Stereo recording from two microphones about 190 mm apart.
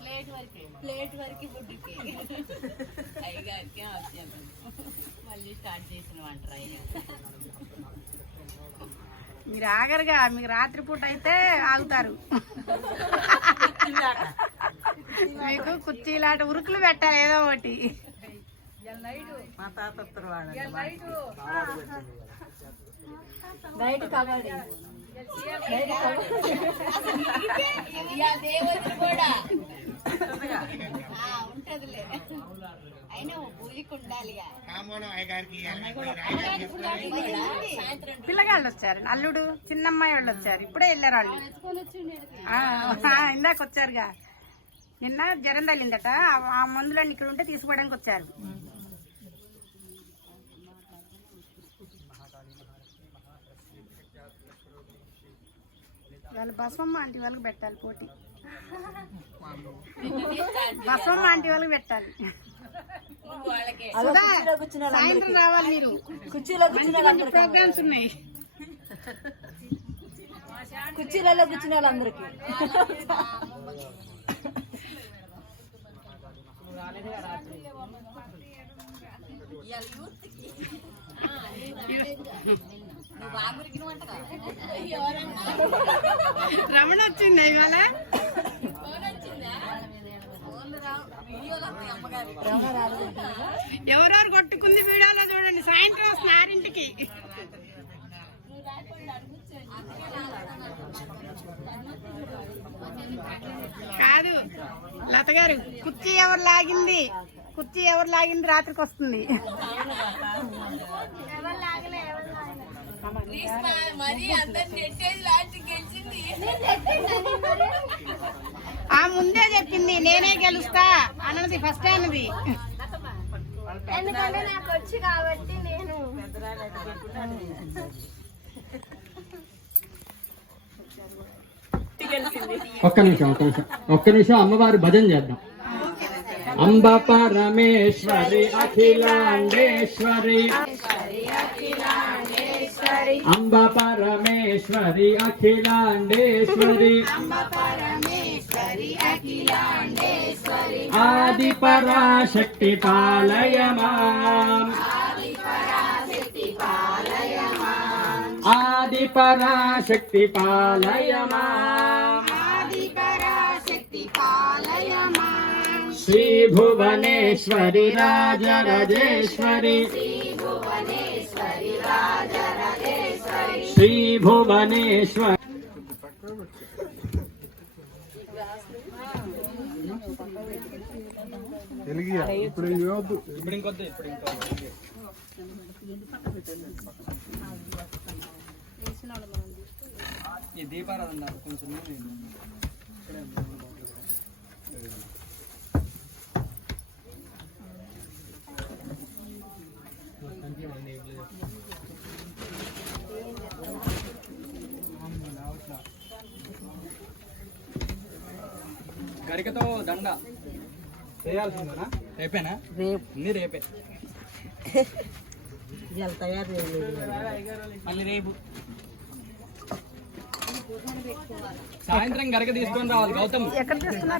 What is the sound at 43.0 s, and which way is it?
A woman's voice, 10° left (ahead or behind).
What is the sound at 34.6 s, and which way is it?
A man's voice, 5° right (ahead or behind).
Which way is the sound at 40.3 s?
10° left (ahead or behind).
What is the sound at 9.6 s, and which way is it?
Speech, 10° left (ahead or behind).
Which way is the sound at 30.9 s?
35° right (ahead or behind).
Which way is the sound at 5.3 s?
30° right (ahead or behind).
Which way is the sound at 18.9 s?
Centre (ahead or behind).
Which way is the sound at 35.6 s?
55° right (ahead or behind).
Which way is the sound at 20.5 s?
Centre (ahead or behind).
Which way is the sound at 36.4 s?
30° right (ahead or behind).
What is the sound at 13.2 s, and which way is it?
Snicker, 5° left (ahead or behind).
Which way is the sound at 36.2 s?
5° right (ahead or behind).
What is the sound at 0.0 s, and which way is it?
A woman's voice, 30° right (ahead or behind).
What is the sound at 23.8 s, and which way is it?
Speech, 30° right (ahead or behind).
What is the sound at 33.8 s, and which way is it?
Speech, 30° right (ahead or behind).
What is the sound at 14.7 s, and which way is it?
Speech, 10° left (ahead or behind).